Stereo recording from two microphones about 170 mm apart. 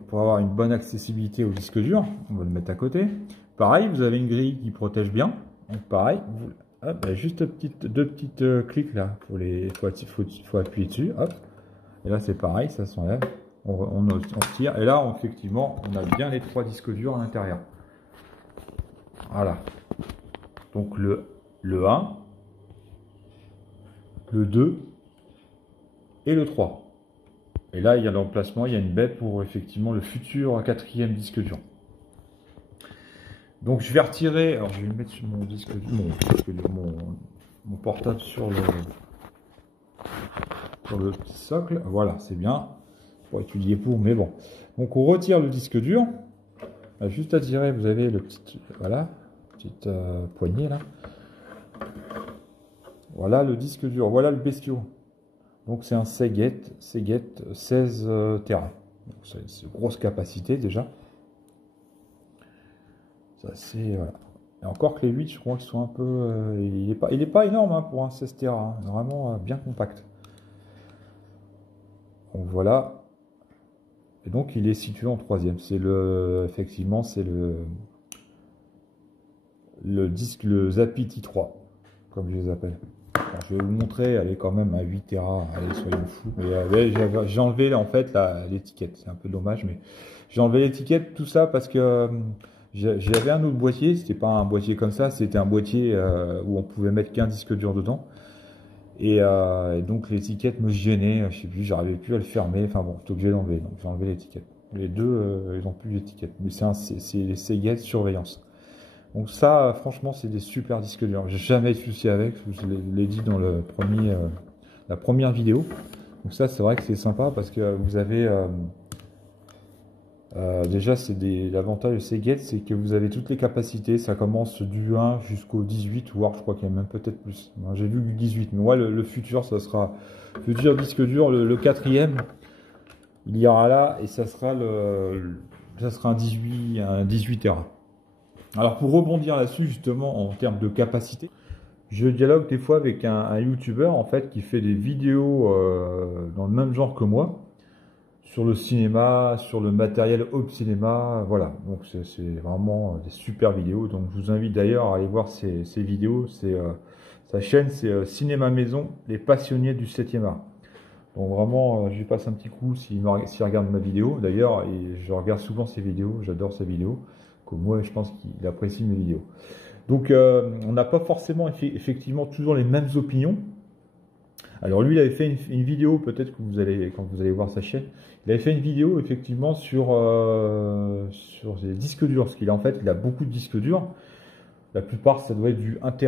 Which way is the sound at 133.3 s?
25° right (ahead or behind).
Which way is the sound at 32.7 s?
20° right (ahead or behind).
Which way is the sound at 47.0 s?
25° right (ahead or behind).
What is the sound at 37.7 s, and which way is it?
Speech, 10° right (ahead or behind).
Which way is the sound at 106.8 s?
25° right (ahead or behind).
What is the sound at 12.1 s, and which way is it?
Speech, 15° right (ahead or behind).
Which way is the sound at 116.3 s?
30° right (ahead or behind).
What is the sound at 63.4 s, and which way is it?
Speech, 20° right (ahead or behind).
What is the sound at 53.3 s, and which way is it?
Speech, 20° right (ahead or behind).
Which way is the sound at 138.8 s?
25° right (ahead or behind).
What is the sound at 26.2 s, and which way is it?
Speech, 25° right (ahead or behind).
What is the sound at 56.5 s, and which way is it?
Speech, 20° right (ahead or behind).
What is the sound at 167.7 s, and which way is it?
Speech, 20° right (ahead or behind).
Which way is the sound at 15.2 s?
30° right (ahead or behind).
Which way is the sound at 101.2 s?
25° right (ahead or behind).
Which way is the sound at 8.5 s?
15° right (ahead or behind).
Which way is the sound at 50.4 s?
25° right (ahead or behind).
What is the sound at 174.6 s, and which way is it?
Speech, 10° right (ahead or behind).